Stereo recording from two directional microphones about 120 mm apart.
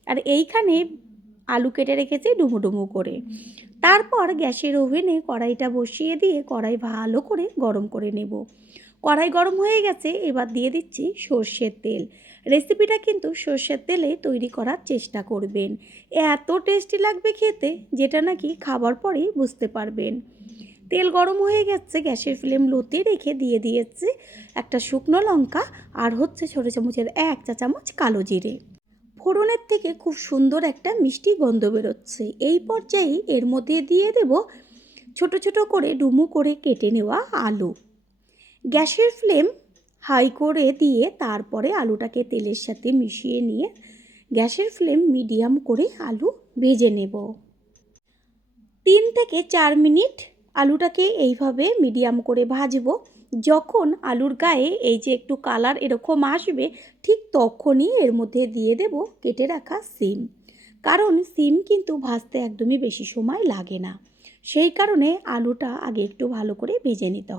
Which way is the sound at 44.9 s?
20° right (ahead or behind).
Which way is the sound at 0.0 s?
15° right (ahead or behind).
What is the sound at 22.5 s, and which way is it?
A woman's voice, 20° right (ahead or behind).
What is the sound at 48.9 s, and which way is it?
A woman's voice, 25° right (ahead or behind).